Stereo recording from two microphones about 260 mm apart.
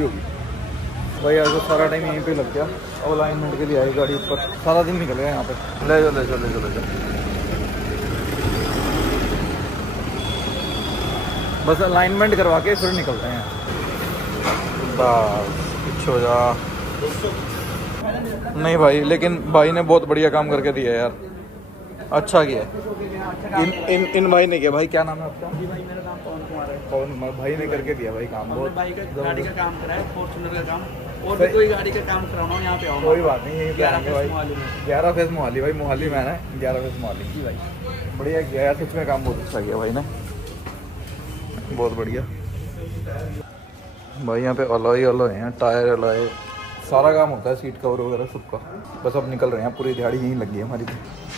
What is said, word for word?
भाई आज तो सारा टाइम यहीं पे लग गया, अब अलाइनमेंट के लिए आई गाड़ी ऊपर, सारा दिन निकल गया यहाँ पे। ले जाओ ले जाओ ले जाओ ले जाओ, बस अलाइनमेंट करवा के फिर निकलते हैं। बस पीछे हो जा। नहीं भाई, लेकिन भाई ने बहुत बढ़िया काम करके दिया यार, अच्छा किया। इन इन इन भाई ने किया। भाई क्या नाम है आपका? जी भाई मेरा नाम पवन कुमार है। पवन कुमार भाई ने करके दिया भाई काम, बहुत भाई का गाड़ी का काम करा है, फॉर्च्यूनर का काम, और भी कोई गाड़ी का काम कराना हो यहाँ पे आओ। कोई बात नहीं, यही ग्यारह फेस मोहाली भाई, मोहाली में है ग्यारह फेस मोहाली। जी भाई बढ़िया किया यार, सच में काम बहुत अच्छा किया भाई ने, बहुत बढ़िया भाई। यहाँ पे अलॉय अलॉय हैं, टायर अलॉय, सारा काम होता है, सीट कवर वगैरह सबका। बस अब निकल रहे हैं, पूरी दिहाड़ी यहीं लगी है हमारी।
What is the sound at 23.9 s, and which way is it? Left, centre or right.
Speech, left.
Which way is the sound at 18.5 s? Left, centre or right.
Centre.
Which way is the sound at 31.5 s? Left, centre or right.
Left.